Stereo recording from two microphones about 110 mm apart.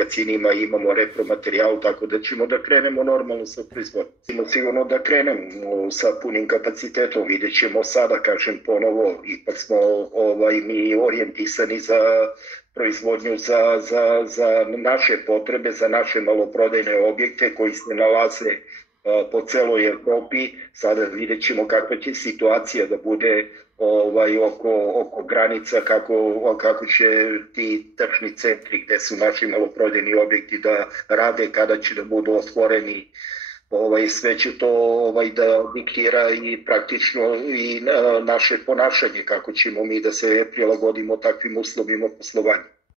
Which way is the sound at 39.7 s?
40° right (ahead or behind).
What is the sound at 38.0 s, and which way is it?
Speech, 40° left (ahead or behind).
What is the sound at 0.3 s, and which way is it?
Speech, 25° left (ahead or behind).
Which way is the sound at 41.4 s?
40° right (ahead or behind).